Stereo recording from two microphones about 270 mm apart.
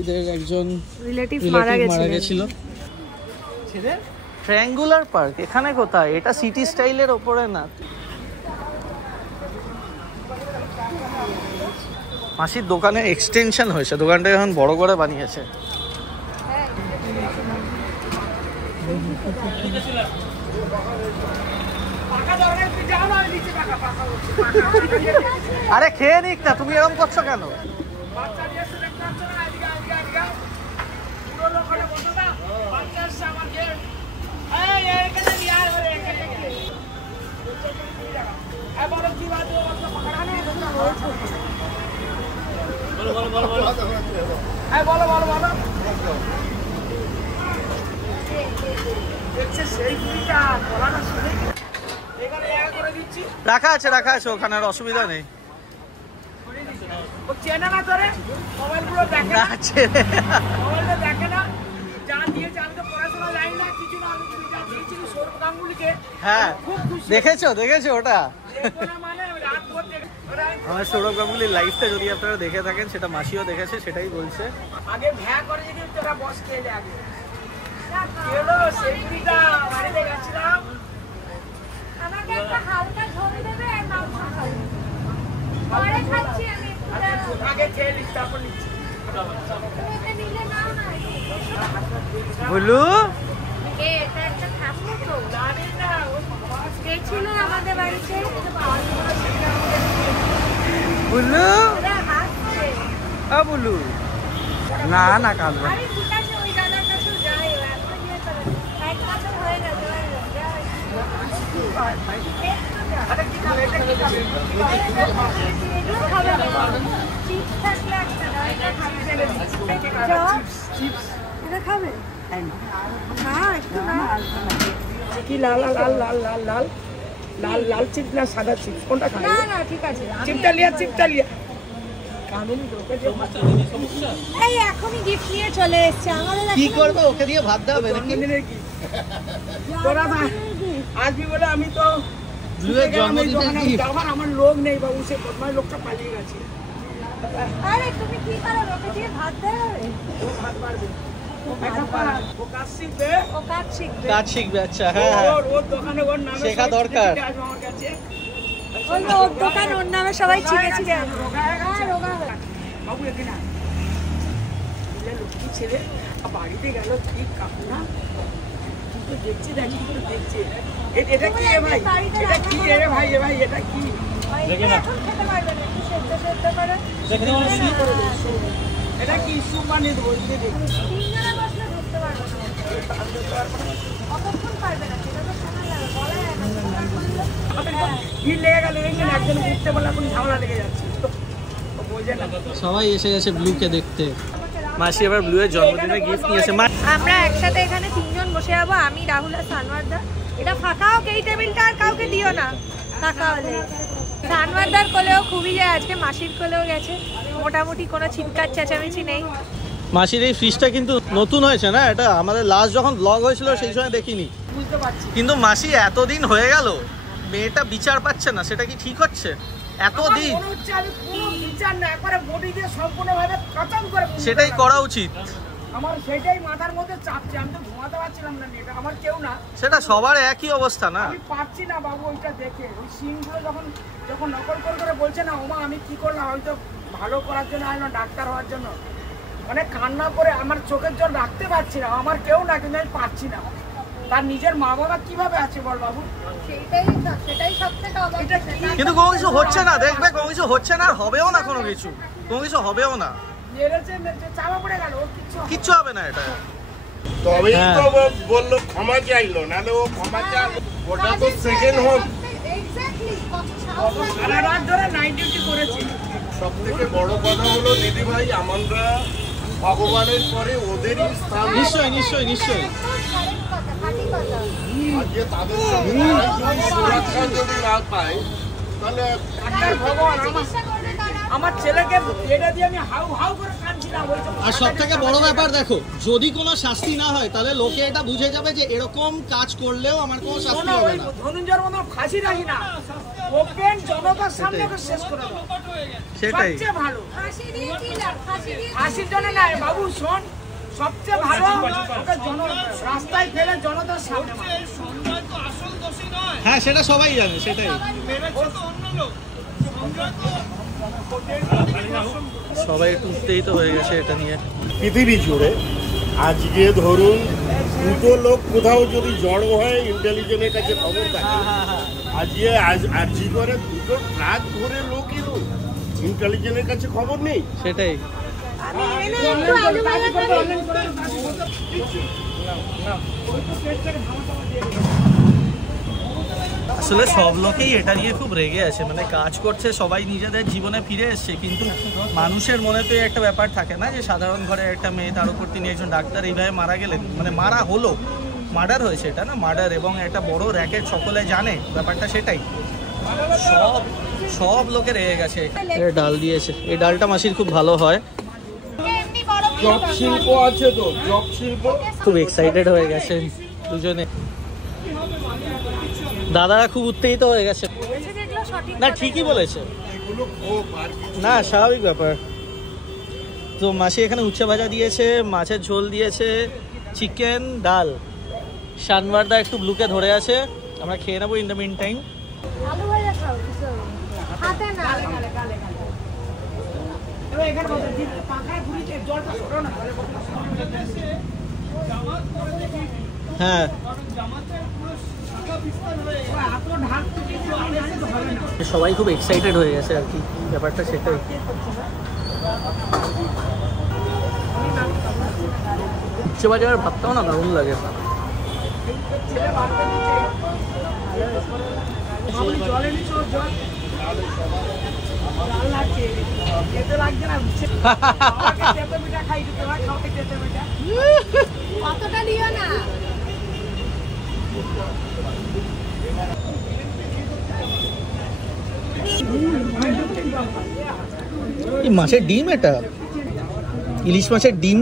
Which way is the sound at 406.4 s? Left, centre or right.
Centre.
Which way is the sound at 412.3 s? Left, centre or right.
Centre.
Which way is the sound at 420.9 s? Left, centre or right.
Centre.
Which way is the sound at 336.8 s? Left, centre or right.
Centre.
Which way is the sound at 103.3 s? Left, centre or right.
Centre.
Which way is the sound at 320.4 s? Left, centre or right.
Centre.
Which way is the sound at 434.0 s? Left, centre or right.
Centre.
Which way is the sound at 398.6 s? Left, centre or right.
Centre.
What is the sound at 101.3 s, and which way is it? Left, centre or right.
Speech, centre.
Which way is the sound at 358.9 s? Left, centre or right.
Centre.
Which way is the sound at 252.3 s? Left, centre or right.
Centre.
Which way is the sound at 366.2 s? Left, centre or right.
Centre.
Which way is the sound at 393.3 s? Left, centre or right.
Centre.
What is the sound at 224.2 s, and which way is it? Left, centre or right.
Speech, centre.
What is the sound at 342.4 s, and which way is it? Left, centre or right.
Speech, centre.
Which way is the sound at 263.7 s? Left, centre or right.
Centre.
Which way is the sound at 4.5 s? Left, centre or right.
Centre.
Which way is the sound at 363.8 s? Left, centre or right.
Centre.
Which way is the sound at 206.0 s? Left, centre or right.
Centre.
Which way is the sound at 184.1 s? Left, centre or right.
Centre.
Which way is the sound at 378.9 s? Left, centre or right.
Centre.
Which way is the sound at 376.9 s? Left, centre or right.
Centre.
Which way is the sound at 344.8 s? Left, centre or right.
Centre.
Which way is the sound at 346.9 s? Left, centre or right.
Right.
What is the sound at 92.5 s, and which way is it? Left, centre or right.
Speech, centre.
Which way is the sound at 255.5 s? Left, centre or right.
Centre.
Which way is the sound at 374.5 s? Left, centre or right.
Centre.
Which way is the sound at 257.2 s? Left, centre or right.
Centre.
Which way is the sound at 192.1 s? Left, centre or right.
Centre.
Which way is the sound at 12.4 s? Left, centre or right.
Centre.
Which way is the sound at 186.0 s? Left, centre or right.
Centre.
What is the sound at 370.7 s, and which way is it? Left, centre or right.
Speech, centre.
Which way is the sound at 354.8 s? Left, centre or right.
Centre.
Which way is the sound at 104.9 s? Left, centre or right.
Centre.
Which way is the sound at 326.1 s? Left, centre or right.
Centre.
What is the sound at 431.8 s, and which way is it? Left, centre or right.
Speech, centre.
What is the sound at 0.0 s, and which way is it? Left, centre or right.
Speech, centre.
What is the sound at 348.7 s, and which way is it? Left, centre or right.
Speech, centre.